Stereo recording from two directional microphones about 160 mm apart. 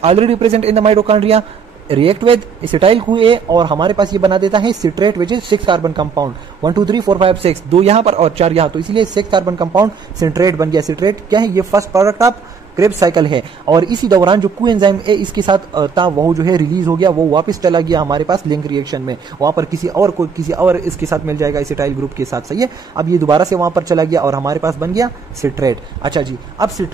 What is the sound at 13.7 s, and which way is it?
Speech, 25° right (ahead or behind).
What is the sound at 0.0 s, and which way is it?
A man's voice, 40° right (ahead or behind).